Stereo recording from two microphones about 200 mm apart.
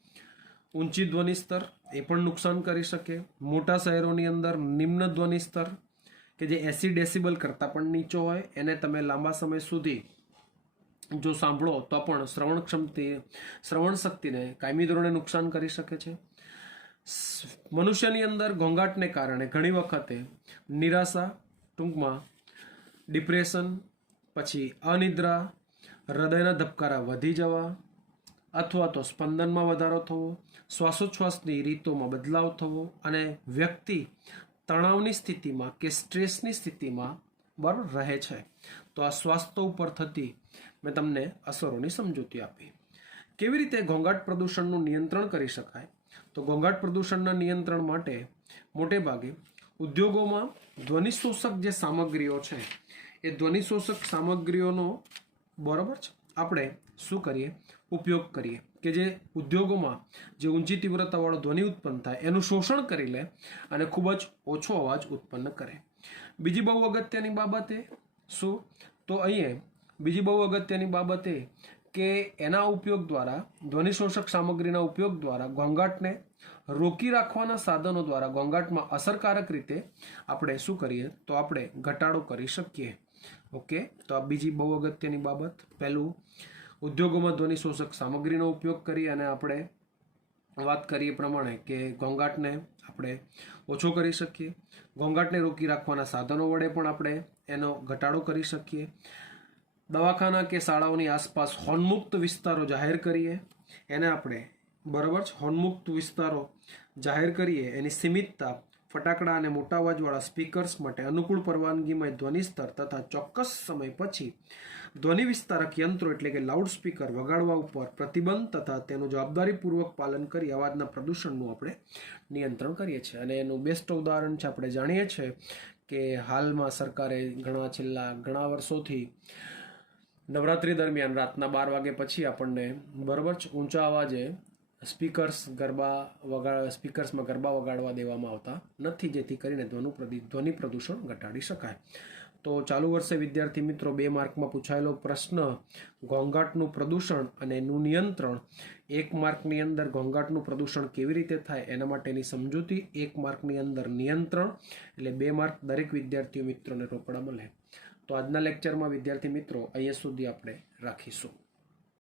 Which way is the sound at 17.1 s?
55° right (ahead or behind).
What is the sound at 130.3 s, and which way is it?
Speech, 50° right (ahead or behind).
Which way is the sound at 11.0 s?
55° right (ahead or behind).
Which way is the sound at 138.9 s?
50° right (ahead or behind).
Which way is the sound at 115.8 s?
60° right (ahead or behind).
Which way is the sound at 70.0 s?
55° right (ahead or behind).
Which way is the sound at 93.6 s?
55° right (ahead or behind).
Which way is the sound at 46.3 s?
55° right (ahead or behind).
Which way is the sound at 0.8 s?
55° right (ahead or behind).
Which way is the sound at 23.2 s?
55° right (ahead or behind).